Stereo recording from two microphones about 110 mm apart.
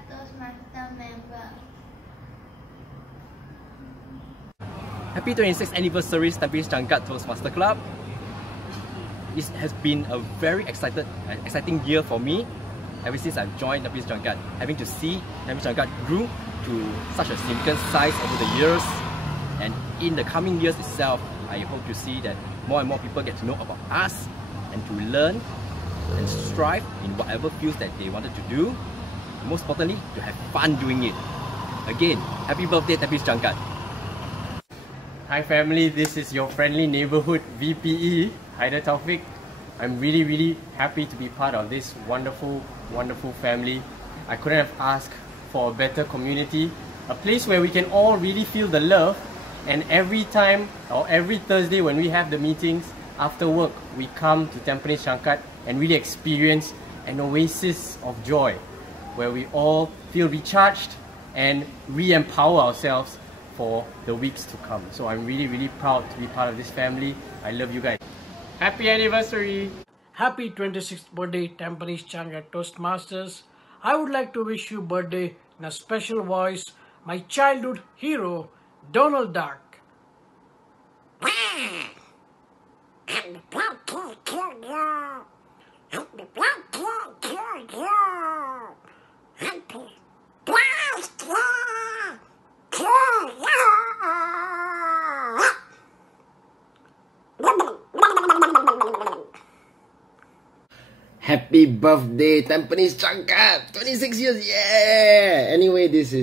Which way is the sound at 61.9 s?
30° right (ahead or behind).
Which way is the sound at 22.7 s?
15° right (ahead or behind).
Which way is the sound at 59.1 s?
20° right (ahead or behind).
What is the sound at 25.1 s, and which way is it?
Speech, 15° right (ahead or behind).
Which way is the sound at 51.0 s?
25° right (ahead or behind).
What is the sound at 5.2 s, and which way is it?
Speech, 10° right (ahead or behind).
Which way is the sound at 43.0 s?
30° right (ahead or behind).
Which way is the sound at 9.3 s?
10° right (ahead or behind).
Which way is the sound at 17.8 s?
Centre (ahead or behind).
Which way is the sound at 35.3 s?
15° right (ahead or behind).